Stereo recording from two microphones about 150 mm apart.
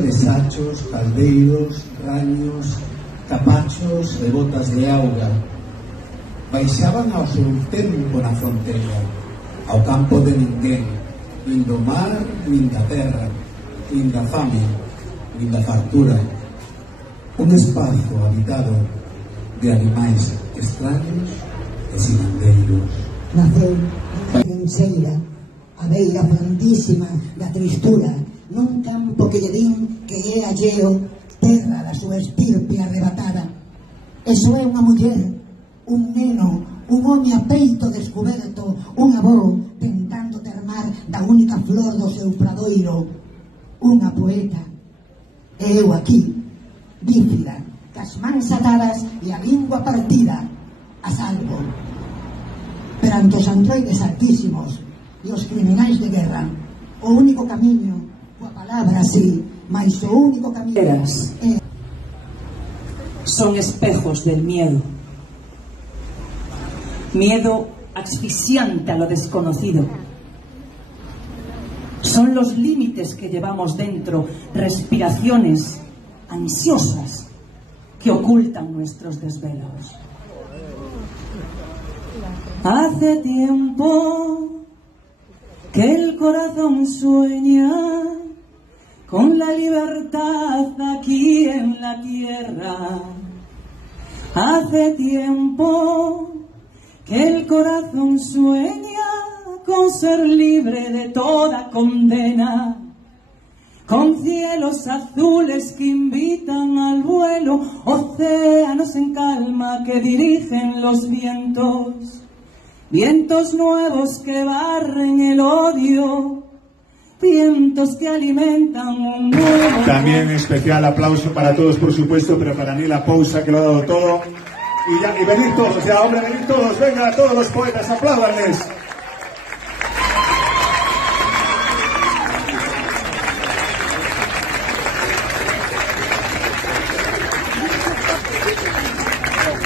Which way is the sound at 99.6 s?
20° left (ahead or behind).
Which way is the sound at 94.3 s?
15° left (ahead or behind).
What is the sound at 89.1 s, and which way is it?
Speech, 15° left (ahead or behind).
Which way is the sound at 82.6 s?
20° left (ahead or behind).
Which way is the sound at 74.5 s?
15° left (ahead or behind).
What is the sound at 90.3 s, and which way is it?
Music, 15° left (ahead or behind).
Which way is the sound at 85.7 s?
20° left (ahead or behind).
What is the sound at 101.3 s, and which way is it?
Music, 15° left (ahead or behind).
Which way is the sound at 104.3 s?
20° left (ahead or behind).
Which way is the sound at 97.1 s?
15° left (ahead or behind).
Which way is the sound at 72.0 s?
20° left (ahead or behind).